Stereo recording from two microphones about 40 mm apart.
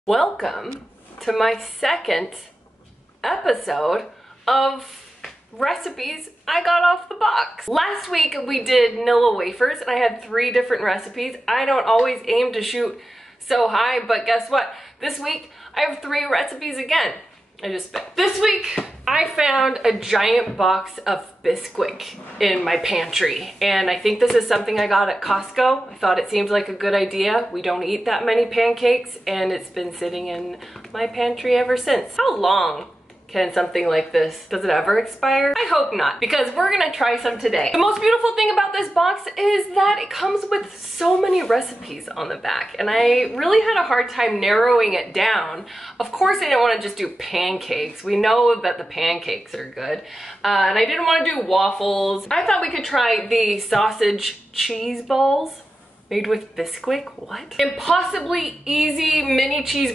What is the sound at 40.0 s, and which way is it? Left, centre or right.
Speech, centre.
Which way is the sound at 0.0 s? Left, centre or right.
Centre.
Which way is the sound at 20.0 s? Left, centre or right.
Centre.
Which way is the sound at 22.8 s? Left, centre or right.
Centre.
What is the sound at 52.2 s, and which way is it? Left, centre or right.
Speech, centre.